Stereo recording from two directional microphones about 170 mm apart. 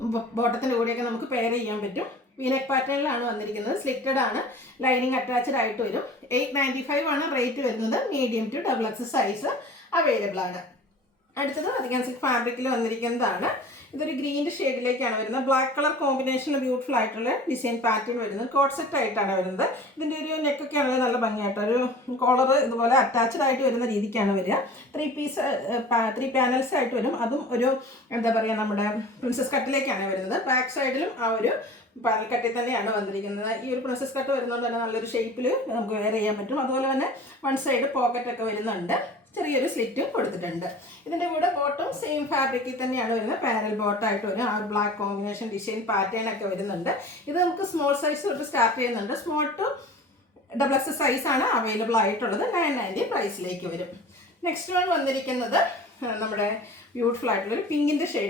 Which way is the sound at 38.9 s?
10° left (ahead or behind).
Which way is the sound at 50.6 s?
15° left (ahead or behind).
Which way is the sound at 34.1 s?
15° left (ahead or behind).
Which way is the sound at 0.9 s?
15° left (ahead or behind).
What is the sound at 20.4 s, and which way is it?
A woman's voice, 15° left (ahead or behind).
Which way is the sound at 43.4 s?
15° left (ahead or behind).